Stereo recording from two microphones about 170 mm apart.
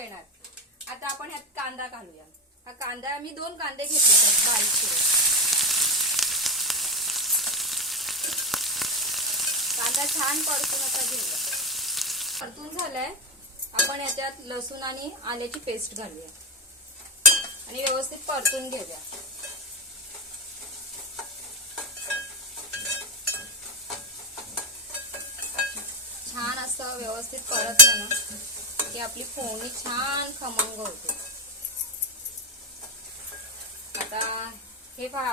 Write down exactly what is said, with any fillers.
येणार. आता आपण ह्यात कांदा घालूया. हा कांदा मी दोन कांदे घेतले बारीक करून. कांदा छान परतून आता घेऊया. परतून झालाय. आपण याच्यात लसूण आणि आल्याची पेस्ट घालूया आणि व्यवस्थित परतून घेऊया. छान असं व्यवस्थित परतलं ना की आपली फोडणी छान खमंग होते. आता हे पहा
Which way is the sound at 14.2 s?
25° right (ahead or behind).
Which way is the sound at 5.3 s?
Centre (ahead or behind).